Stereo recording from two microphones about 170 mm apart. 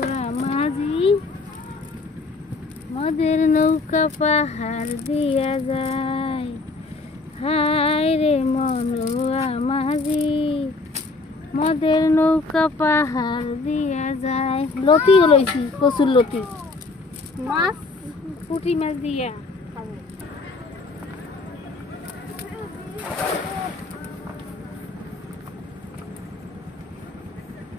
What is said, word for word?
মাঝি মদের নৌকা পাহাড় দিয়া যায়, হায় রে মনুয়া মাঝি মদের নৌকা পাহাড় দিয়া যায়। লতি লইছি কচুর লতি, মাছ পুঁটি মাছ দিয়া খাবো।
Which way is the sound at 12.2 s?
5° left (ahead or behind).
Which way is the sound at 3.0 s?
35° left (ahead or behind).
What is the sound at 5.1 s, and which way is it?
Child singing, 35° left (ahead or behind).